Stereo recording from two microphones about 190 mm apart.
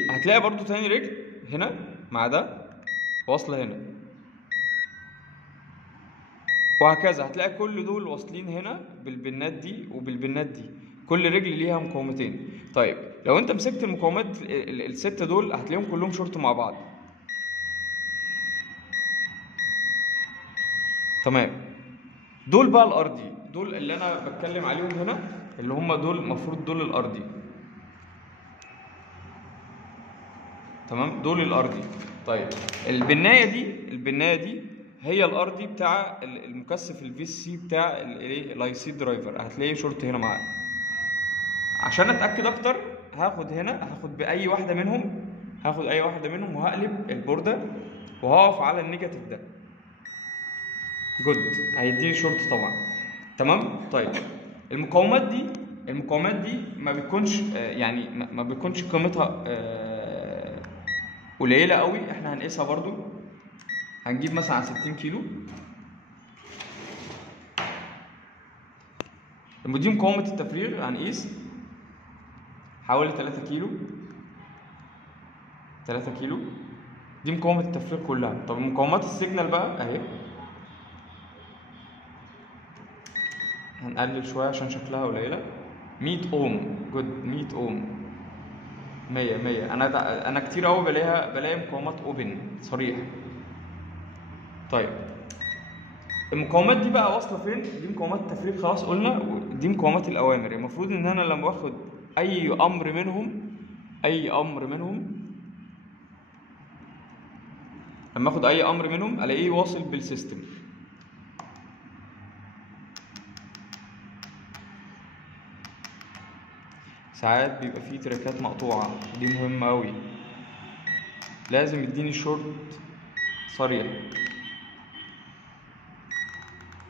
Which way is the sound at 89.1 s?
25° left (ahead or behind).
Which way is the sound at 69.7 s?
20° left (ahead or behind).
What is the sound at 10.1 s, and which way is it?
A man's voice, 30° left (ahead or behind).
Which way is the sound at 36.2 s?
35° left (ahead or behind).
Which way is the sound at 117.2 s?
40° left (ahead or behind).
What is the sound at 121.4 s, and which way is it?
Speech, 55° left (ahead or behind).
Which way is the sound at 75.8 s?
20° left (ahead or behind).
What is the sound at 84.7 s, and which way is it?
A man's voice, 25° left (ahead or behind).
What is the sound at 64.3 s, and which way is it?
Speech, 35° left (ahead or behind).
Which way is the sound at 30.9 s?
30° left (ahead or behind).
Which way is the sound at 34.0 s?
35° left (ahead or behind).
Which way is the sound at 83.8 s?
20° left (ahead or behind).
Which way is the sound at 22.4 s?
40° left (ahead or behind).